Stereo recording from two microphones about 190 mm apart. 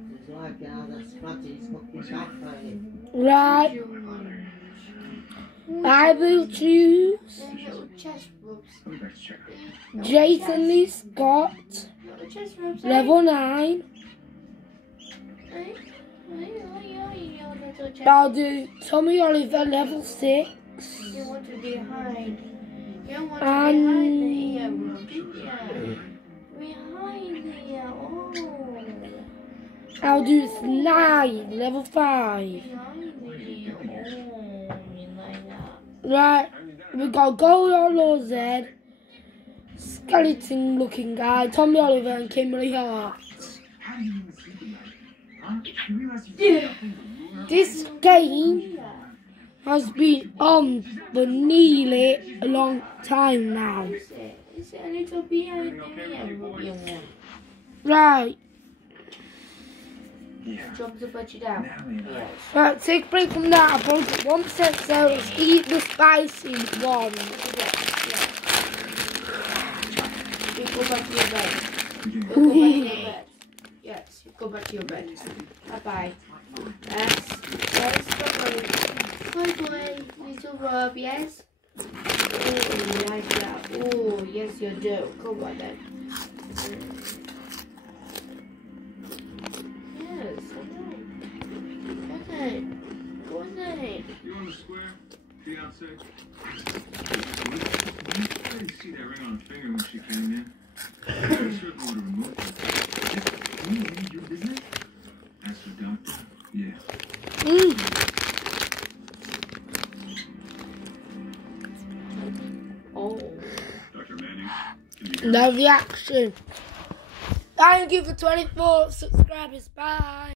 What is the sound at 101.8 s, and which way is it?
Speech, 15° right (ahead or behind).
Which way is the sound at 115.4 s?
20° right (ahead or behind).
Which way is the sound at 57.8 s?
15° right (ahead or behind).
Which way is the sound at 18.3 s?
10° right (ahead or behind).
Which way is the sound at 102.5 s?
5° left (ahead or behind).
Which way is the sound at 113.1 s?
15° right (ahead or behind).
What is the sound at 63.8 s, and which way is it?
Speech, 15° left (ahead or behind).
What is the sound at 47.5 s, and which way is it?
Speech, 15° right (ahead or behind).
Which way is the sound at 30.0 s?
10° right (ahead or behind).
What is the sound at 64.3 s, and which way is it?
Speech, 10° right (ahead or behind).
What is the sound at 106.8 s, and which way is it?
Crumpling, 10° left (ahead or behind).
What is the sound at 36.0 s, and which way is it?
A woman's voice, 10° right (ahead or behind).